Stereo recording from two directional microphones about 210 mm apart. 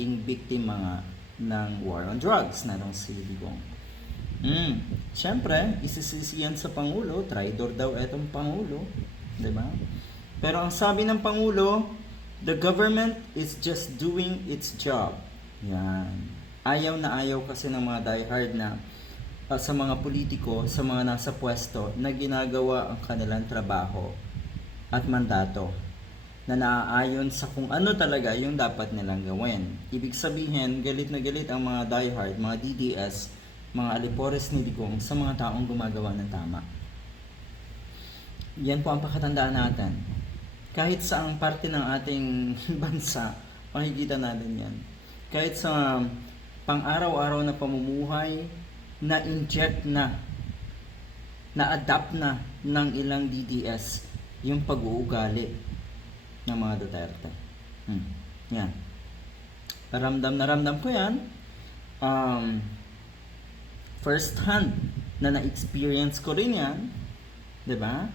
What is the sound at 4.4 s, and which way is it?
Speech, 20° left (ahead or behind).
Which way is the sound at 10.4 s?
15° left (ahead or behind).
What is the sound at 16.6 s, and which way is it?
Speech, 15° left (ahead or behind).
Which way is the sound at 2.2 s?
15° left (ahead or behind).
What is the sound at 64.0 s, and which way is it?
A man's voice, 20° left (ahead or behind).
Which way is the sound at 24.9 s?
15° left (ahead or behind).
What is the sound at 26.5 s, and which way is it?
Speech, 15° left (ahead or behind).